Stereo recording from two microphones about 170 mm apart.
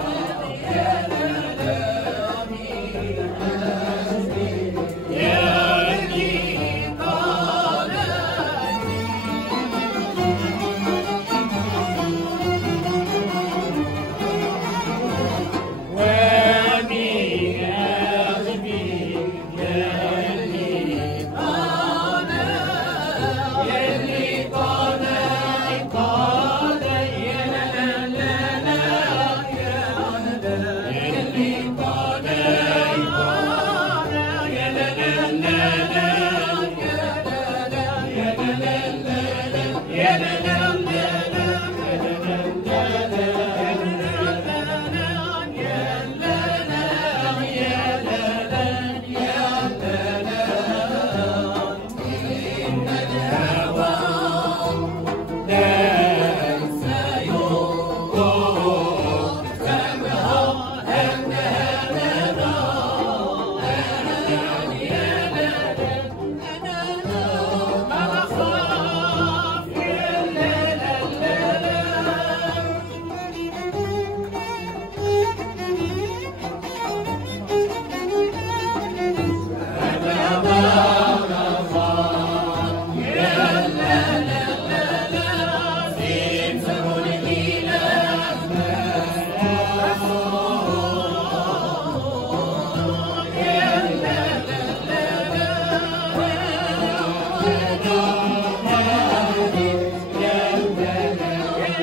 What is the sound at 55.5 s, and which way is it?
Music, 60° right (ahead or behind).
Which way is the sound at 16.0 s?
50° right (ahead or behind).